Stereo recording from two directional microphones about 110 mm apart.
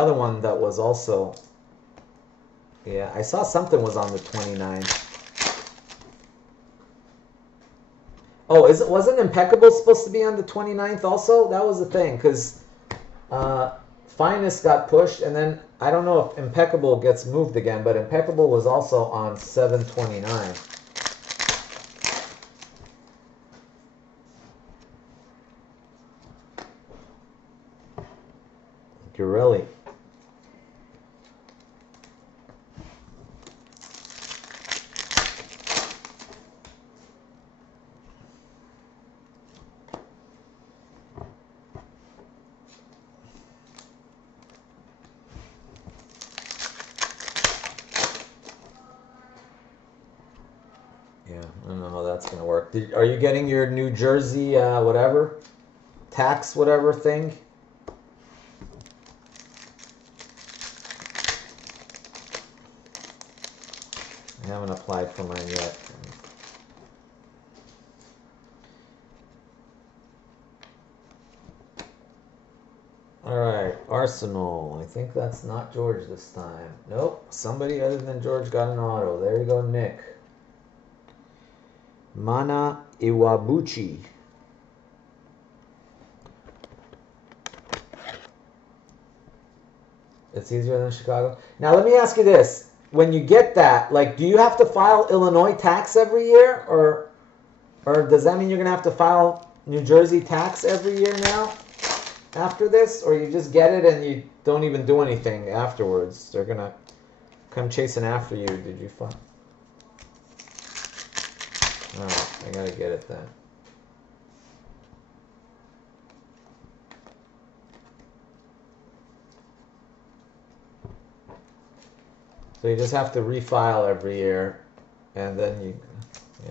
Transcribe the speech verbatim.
Another one that was also, yeah, I saw something was on the twenty-ninth. Oh, is it, wasn't Impeccable supposed to be on the twenty-ninth also? That was the thing, because uh, Finest got pushed, and then I don't know if Impeccable gets moved again, but Impeccable was also on seven twenty-nine. Gurelli. Yeah, I don't know how that's going to work. Did, are you getting your New Jersey, uh, whatever, tax, whatever thing? I haven't applied for mine yet. All right, Arsenal. I think that's not George this time. Nope, somebody other than George got an auto. There you go, Nick. Mana Iwabuchi. It's easier than Chicago. Now let me ask you this. When you get that, like, do you have to file Illinois tax every year? Or or does that mean you're going to have to file New Jersey tax every year now after this? Or you just get it and you don't even do anything afterwards? They're going to come chasing after you. Did you file? Alright, I gotta get it then. So you just have to refile every year, and then you, yeah.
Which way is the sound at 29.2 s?
25° left (ahead or behind).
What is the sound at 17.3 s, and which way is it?
Speech, 15° left (ahead or behind).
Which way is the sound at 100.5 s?
Centre (ahead or behind).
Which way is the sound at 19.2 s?
25° right (ahead or behind).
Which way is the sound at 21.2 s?
Centre (ahead or behind).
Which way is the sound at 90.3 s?
25° left (ahead or behind).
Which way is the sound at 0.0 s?
25° left (ahead or behind).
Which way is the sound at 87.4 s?
25° left (ahead or behind).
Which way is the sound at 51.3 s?
25° left (ahead or behind).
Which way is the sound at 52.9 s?
20° left (ahead or behind).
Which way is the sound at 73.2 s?
25° left (ahead or behind).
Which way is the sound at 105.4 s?
25° left (ahead or behind).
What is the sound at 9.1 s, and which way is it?
Speech, 25° left (ahead or behind).